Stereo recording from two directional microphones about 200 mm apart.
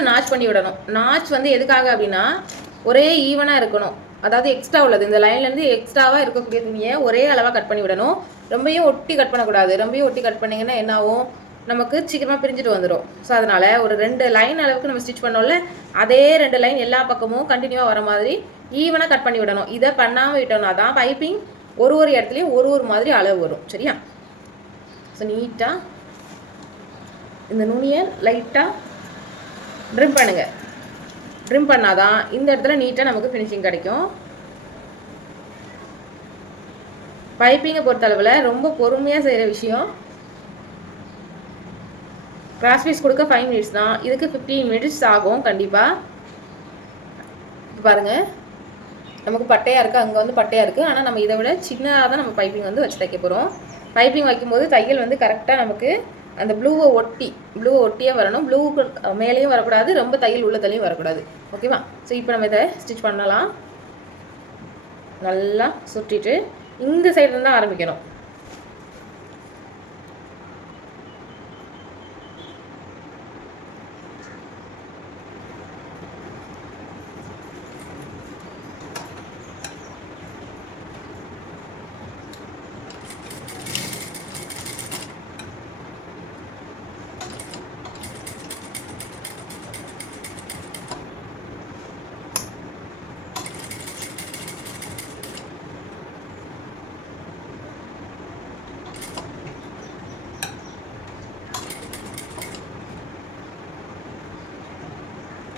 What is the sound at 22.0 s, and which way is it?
A woman's voice, 45° right (ahead or behind).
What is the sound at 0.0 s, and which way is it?
A woman's voice, 55° right (ahead or behind).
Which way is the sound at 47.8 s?
45° right (ahead or behind).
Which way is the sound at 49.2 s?
40° right (ahead or behind).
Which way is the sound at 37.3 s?
50° right (ahead or behind).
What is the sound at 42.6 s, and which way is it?
A woman's voice, 50° right (ahead or behind).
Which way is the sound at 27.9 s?
50° right (ahead or behind).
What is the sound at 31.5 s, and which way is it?
A woman's voice, 50° right (ahead or behind).